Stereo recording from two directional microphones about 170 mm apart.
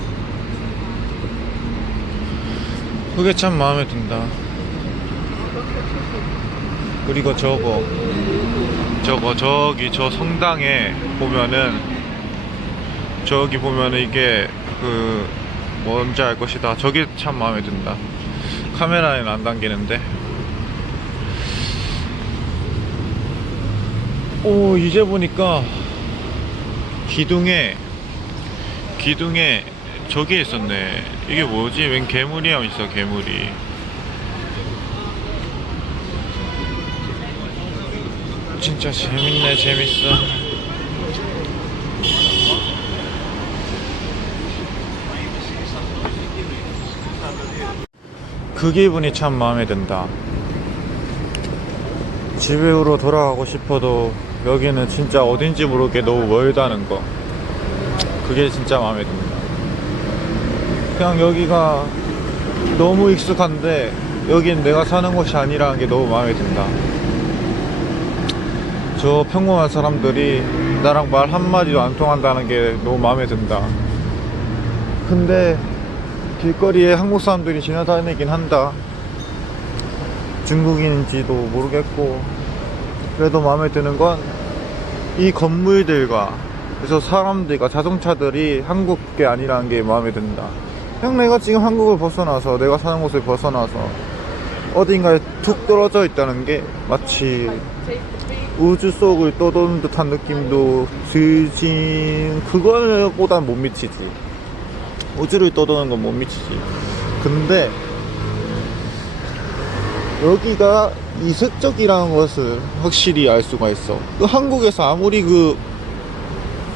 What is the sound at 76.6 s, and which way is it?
Speech, 5° left (ahead or behind).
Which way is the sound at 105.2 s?
20° right (ahead or behind).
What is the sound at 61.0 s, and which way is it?
Speech, 5° right (ahead or behind).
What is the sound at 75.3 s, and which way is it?
Speech, centre (ahead or behind).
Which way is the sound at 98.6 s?
15° right (ahead or behind).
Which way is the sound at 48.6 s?
Centre (ahead or behind).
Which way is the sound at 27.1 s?
5° right (ahead or behind).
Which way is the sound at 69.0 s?
Centre (ahead or behind).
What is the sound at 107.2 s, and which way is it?
Speech, 20° right (ahead or behind).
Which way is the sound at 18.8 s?
Centre (ahead or behind).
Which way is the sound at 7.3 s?
15° right (ahead or behind).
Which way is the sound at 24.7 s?
10° right (ahead or behind).